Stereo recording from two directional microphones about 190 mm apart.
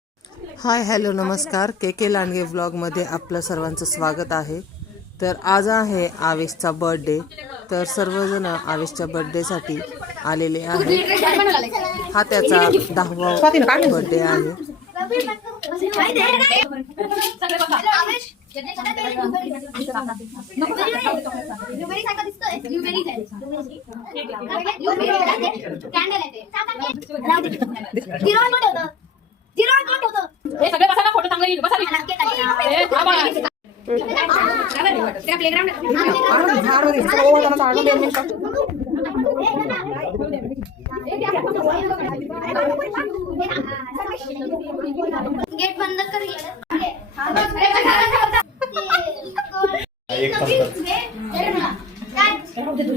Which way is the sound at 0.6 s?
20° left (ahead or behind).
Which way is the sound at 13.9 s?
20° left (ahead or behind).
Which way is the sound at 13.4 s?
5° left (ahead or behind).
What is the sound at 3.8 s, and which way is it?
Speech, centre (ahead or behind).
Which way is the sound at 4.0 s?
15° left (ahead or behind).